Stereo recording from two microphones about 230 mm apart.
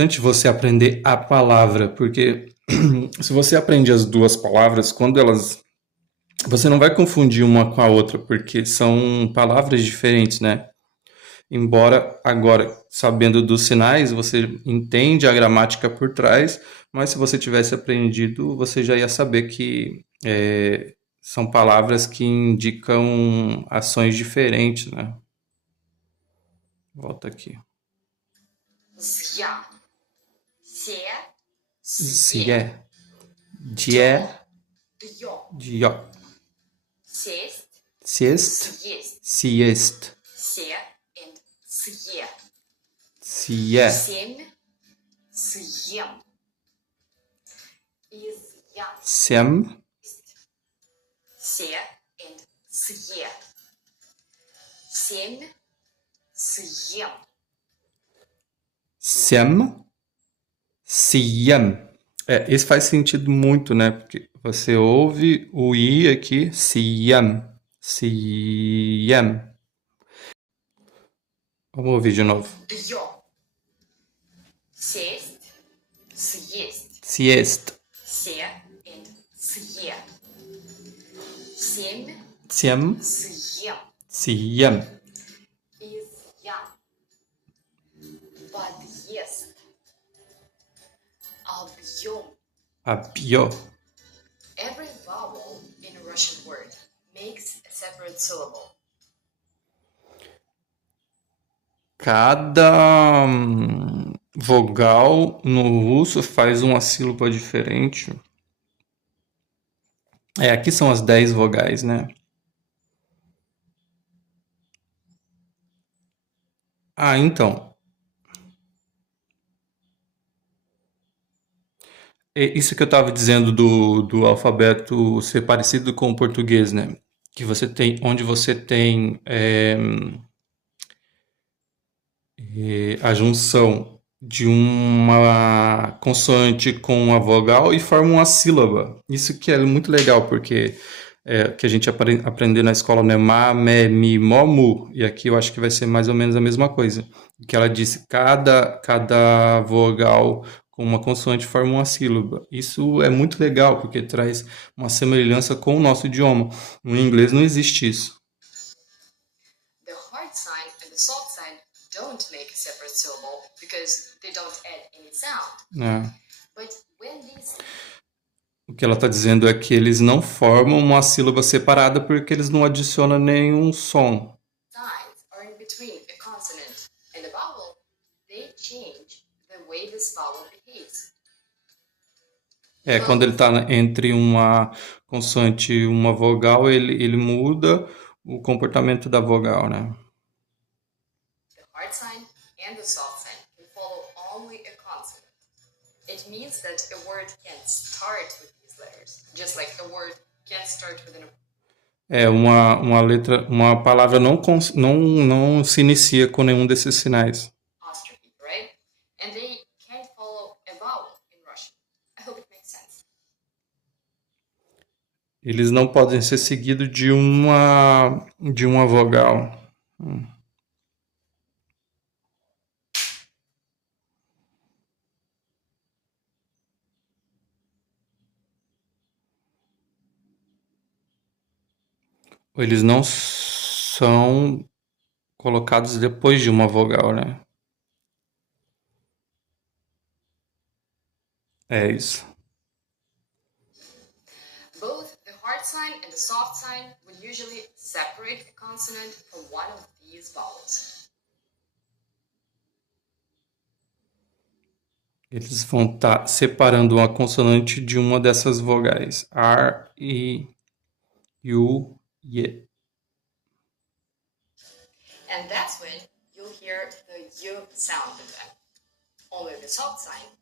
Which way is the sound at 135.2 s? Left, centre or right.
Right.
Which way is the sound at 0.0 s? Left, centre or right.
Right.